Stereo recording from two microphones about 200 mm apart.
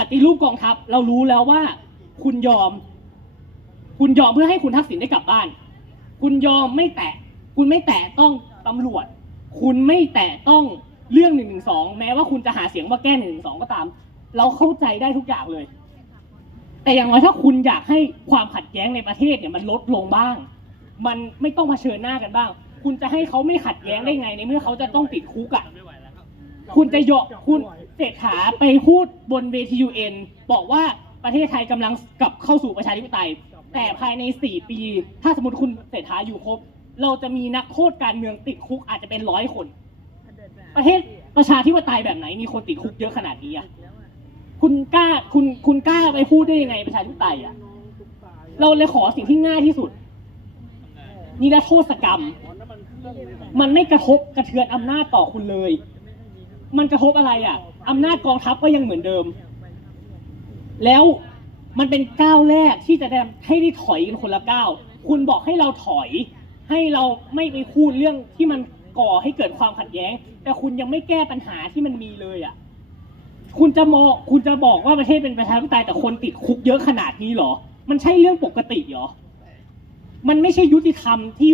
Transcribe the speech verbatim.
ปฏิรูปกองทัพเรารู้แล้วว่าคุณยอมคุณยอมเพื่อให้คุณทักษิณได้กลับบ้านคุณยอมไม่แตะคุณไม่แตะต้องตำรวจคุณไม่แตะต้องเรื่องหนึ่งหนึ่งสองแม้ว่าคุณจะหาเสียงว่าแก้หนึ่งหนึ่งสองก็ตามเราเข้าใจได้ทุกอย่างเลยแต่อย่างน้อยถ้าคุณอยากให้ความขัดแย้งในประเทศเนี่ยมันลดลงบ้างมันไม่ต้องเผชิญหน้ากันบ้างคุณจะให้เขาไม่ขัดแย้งได้ไงในเมื่อเขาจะต้องติดคุกอ่ะคุณจะยกคุณเศรษฐาไปพูดบนเวที ยู เอ็น บอกว่าประเทศไทยกำลังกลับเข้าสู่ประชาธิปไตยแต่ภายในสี่ปีถ้าสมมติคุณเศรษฐาอยู่ครบเราจะมีนักโทษการเมืองติดคุกอาจจะเป็นร้อยคนประเทศประชาธิปไตยแบบไหนมีคนติดคุกเยอะขนาดนี้อ่ะคุณกล้าคุณคุณกล้าไปพูดได้ยังไงประชาธิปไตยอ่ะเราเลยขอสิ่งที่ง่ายที่สุดนิรโทษกรรมมันไม่กระทบกระเทือนอำนาจต่อคุณเลยมันกระทบอะไรอ่ะอำนาจกองทัพก็ยังเหมือนเดิมแล้วมันเป็นก้าวแรกที่จะได้ให้ได้ถอยกันคนละก้าวคุณบอกให้เราถอยให้เราไม่ไปพูดเรื่องที่มันก่อให้เกิดความขัดแย้งแต่คุณยังไม่แก้ปัญหาที่มันมีเลยอ่ะคุณจะมองคุณจะบอกว่าประเทศเป็นประชาธิปไตยแต่คนติดคุกเยอะขนาดนี้เหรอมันใช่เรื่องปกติเหรอมันไม่ใช่ยุติธรรมที่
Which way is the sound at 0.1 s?
45° right (ahead or behind).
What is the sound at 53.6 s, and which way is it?
A woman's voice, 45° right (ahead or behind).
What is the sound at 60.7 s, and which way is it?
A woman's voice, 45° right (ahead or behind).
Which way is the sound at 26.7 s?
45° right (ahead or behind).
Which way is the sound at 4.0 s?
45° right (ahead or behind).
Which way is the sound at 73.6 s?
45° right (ahead or behind).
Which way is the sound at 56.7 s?
45° right (ahead or behind).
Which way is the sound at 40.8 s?
45° right (ahead or behind).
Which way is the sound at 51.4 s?
45° right (ahead or behind).